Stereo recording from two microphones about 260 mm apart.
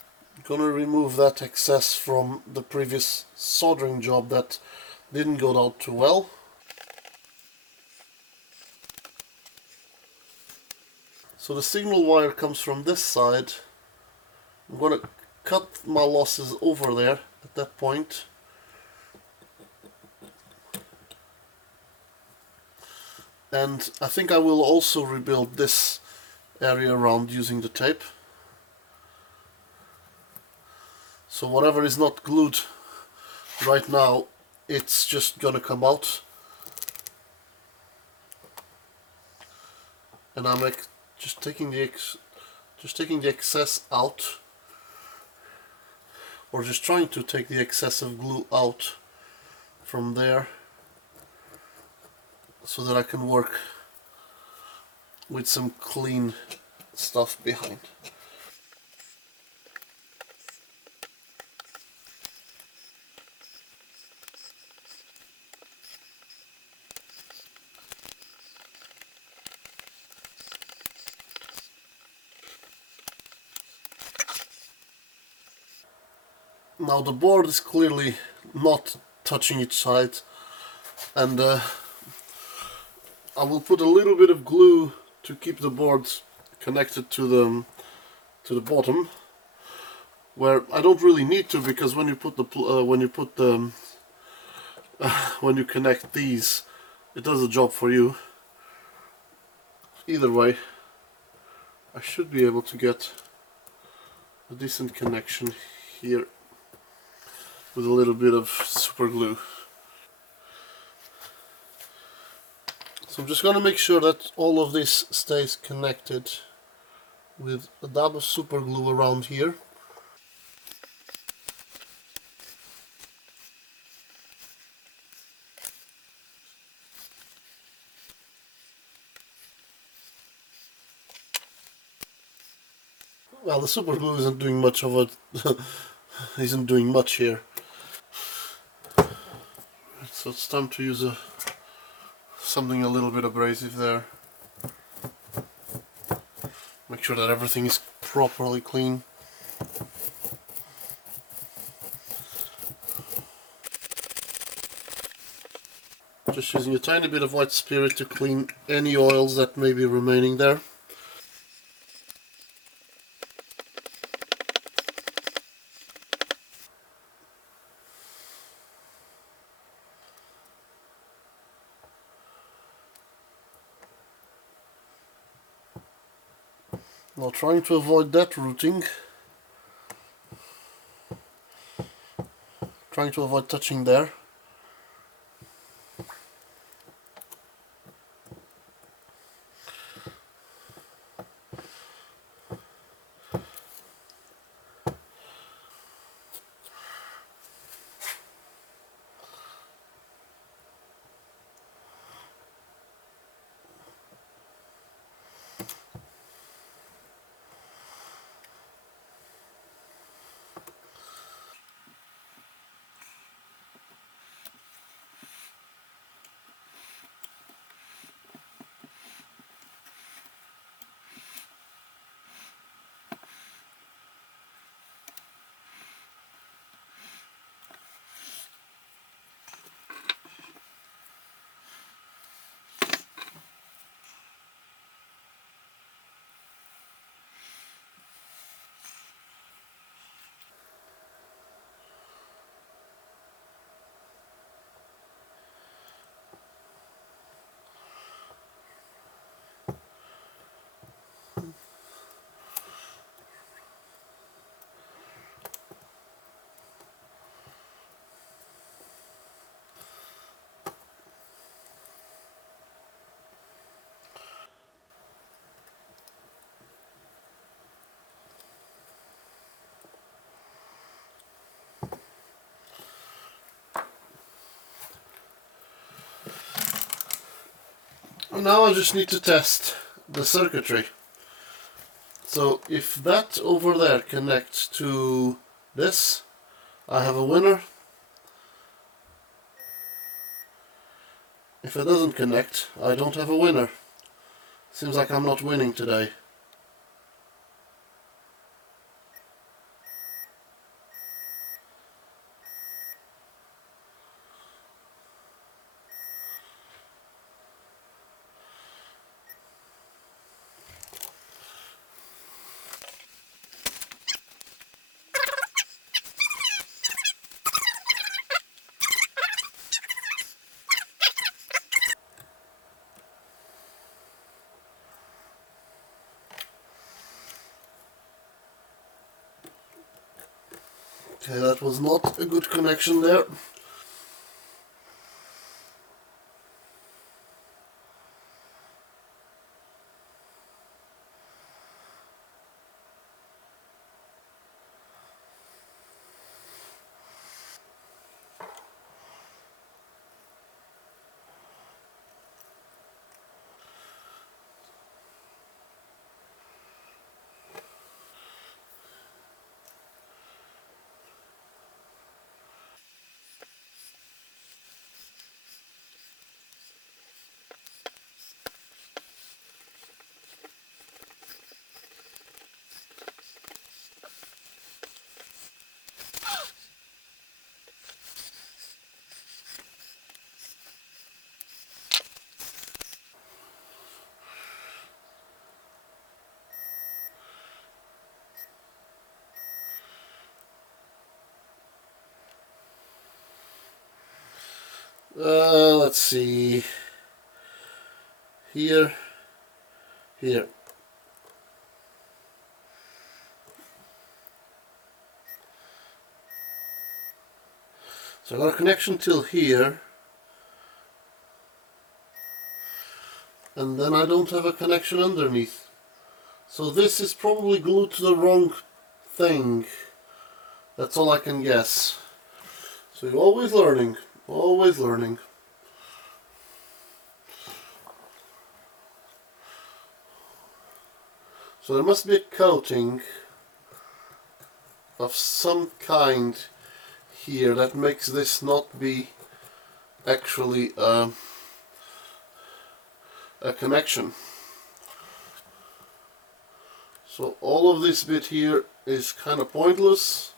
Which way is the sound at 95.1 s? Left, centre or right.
Centre.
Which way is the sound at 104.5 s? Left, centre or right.
Centre.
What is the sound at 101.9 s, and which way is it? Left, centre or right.
Speech, centre.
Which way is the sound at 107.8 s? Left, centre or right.
Right.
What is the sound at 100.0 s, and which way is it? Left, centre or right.
Speech, centre.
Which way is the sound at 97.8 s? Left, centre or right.
Centre.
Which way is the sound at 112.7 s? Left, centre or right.
Centre.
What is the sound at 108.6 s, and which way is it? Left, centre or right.
Speech, centre.